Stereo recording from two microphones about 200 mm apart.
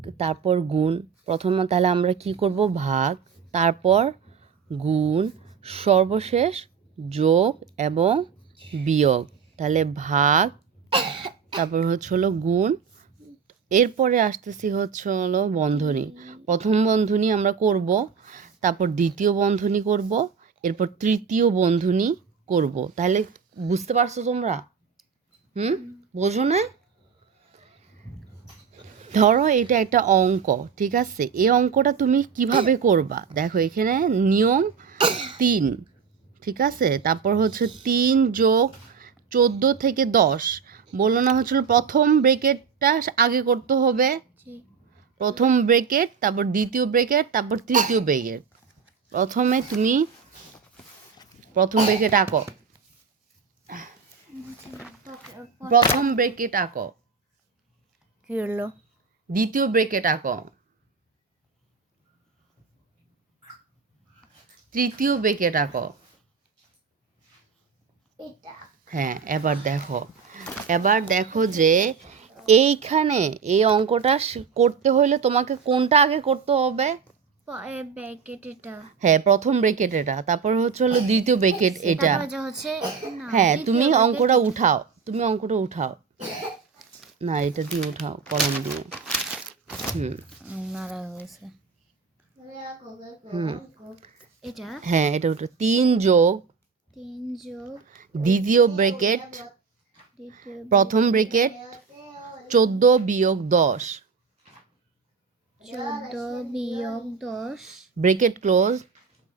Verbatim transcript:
তারপর গুণ। প্রথমে তাহলে আমরা কি করব, ভাগ, তারপর গুণ, সর্বশেষ যোগ এবং বিয়োগ। তাহলে ভাগ, তারপর হচ্ছে হলো গুণ, এরপরে আসতেছি হচ্ছে হলো বন্ধনী। প্রথম বন্ধনী আমরা করব, তারপর দ্বিতীয় বন্ধনী করব, এরপর তৃতীয় বন্ধনী করব। তাহলে বুঝতে পারছো তোমরা? হুম বোঝো না? ধরো এটা একটা অঙ্ক, ঠিক আছে? এই অঙ্কটা তুমি কিভাবে করবা দেখো, এখানে নিয়ম তিন, ঠিক আছে? তারপর হচ্ছে তিন যোগ চোদ্দো থেকে দশ, বললো না হচ্ছিল প্রথম ব্রেকেটটা আগে করতে হবে, প্রথম ব্রেকেট, তারপর দ্বিতীয় ব্রেকেট, তারপর তৃতীয় ব্রেকেট। প্রথমে তুমি প্রথম ব্রেকেট আঁকো, প্রথম ব্রেকেট আঁকো, কি হলো? দ্বিতীয় ব্রেকেট আঁকো, তৃতীয় ব্রেকেট আঁকো। হ্যাঁ, এবার দেখো, এবার দেখো যে এইখানে এই অঙ্কটা করতে হইলে তোমাকে কোনটা আগে করতে হবে? হ্যাঁ, প্রথম ব্রেকেট এটা, তারপর হচ্ছে হলো দ্বিতীয় ব্রেকেট এটা। হ্যাঁ, তুমি অঙ্কটা উঠাও, তুমি অঙ্কটা উঠাও, না এটা দিয়ে উঠাও, কলম দিয়ে। হুম হুম এটা, হ্যাঁ এটা উঠো। তিন যোগ তিন যোগ দ্বিতীয় ব্রেকেট, প্রথম ব্রেকেট, চোদ্দ বিয়োগ দশ, চোদ্দ বিয়োগ দশ, ব্রেকেট ক্লোজ,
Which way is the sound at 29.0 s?
35° right (ahead or behind).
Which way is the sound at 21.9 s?
40° right (ahead or behind).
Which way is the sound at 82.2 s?
5° right (ahead or behind).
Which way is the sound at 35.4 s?
45° right (ahead or behind).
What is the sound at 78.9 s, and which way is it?
A woman's voice, 35° right (ahead or behind).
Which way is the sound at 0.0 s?
30° right (ahead or behind).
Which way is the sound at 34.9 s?
25° right (ahead or behind).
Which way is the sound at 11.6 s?
40° right (ahead or behind).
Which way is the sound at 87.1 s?
35° right (ahead or behind).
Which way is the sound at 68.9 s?
40° right (ahead or behind).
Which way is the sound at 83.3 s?
40° right (ahead or behind).